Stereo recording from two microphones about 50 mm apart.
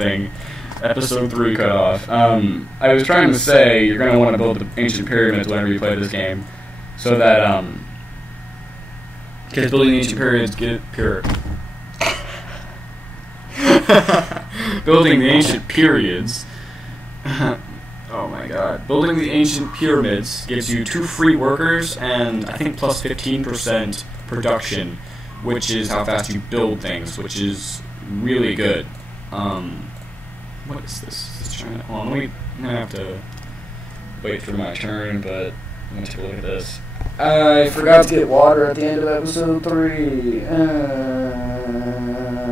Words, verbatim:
thing. Episode three cut off. Um, I was trying to say you're going to want to build the ancient pyramids whenever you play this game, so that um, because building the ancient pyramids get pure. building the ancient periods. Oh my god! Building the ancient pyramids gives you two free workers and I think plus fifteen percent production, which is how fast you build things, which is really good. Um. What is this? Is trying to, hold on, let me, I'm going to have to wait for my turn, but I'm going to take a look at this. I forgot to get water at the end of episode three. Uh...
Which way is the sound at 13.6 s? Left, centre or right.
Centre.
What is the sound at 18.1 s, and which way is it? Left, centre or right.
Speech, centre.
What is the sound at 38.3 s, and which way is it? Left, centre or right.
Mantra, left.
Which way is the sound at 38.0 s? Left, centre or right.
Left.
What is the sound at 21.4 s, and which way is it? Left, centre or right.
Speech, centre.